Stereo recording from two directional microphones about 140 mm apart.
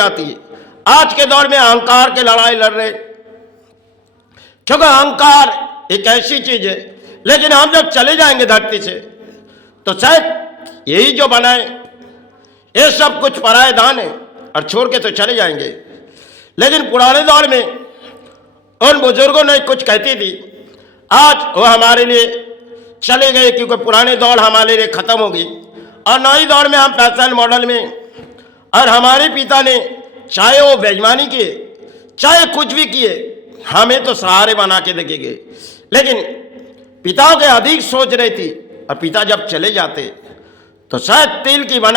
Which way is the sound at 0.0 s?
15° left (ahead or behind).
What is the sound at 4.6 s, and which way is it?
A man's voice, 15° left (ahead or behind).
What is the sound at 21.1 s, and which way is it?
A man's voice, 15° left (ahead or behind).